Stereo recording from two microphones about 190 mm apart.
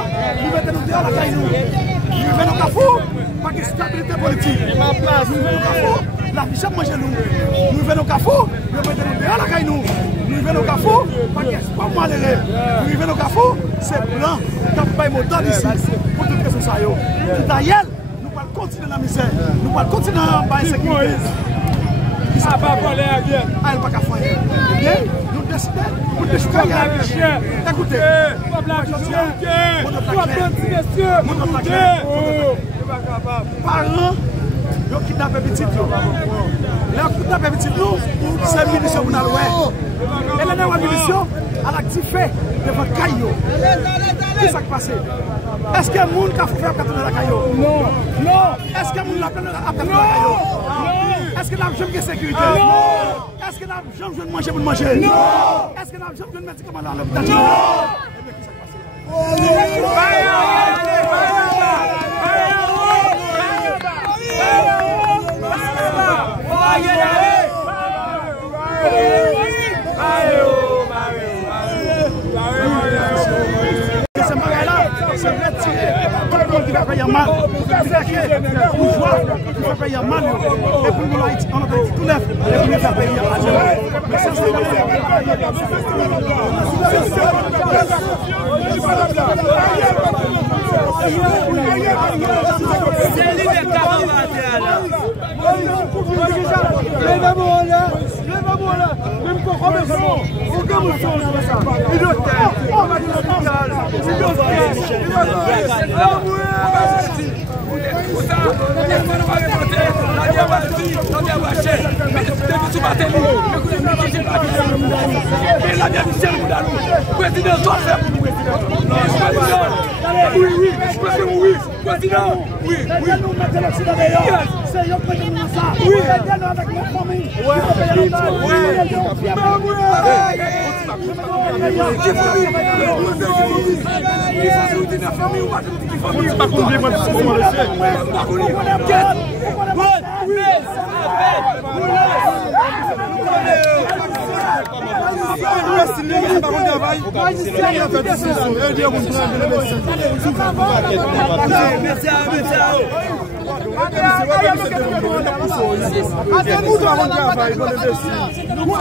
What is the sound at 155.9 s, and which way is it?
Speech, 25° left (ahead or behind).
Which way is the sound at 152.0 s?
55° right (ahead or behind).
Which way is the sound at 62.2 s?
15° right (ahead or behind).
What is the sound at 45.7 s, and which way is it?
Speech, 5° left (ahead or behind).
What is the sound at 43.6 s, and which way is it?
Speech, 55° left (ahead or behind).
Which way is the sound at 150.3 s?
15° left (ahead or behind).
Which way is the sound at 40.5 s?
10° left (ahead or behind).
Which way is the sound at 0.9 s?
15° left (ahead or behind).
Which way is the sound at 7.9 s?
5° left (ahead or behind).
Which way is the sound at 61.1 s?
15° right (ahead or behind).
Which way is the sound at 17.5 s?
5° left (ahead or behind).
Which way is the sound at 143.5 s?
55° right (ahead or behind).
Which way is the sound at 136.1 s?
5° left (ahead or behind).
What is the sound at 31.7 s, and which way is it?
Speech, 5° right (ahead or behind).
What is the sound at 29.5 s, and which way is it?
Speech, 5° right (ahead or behind).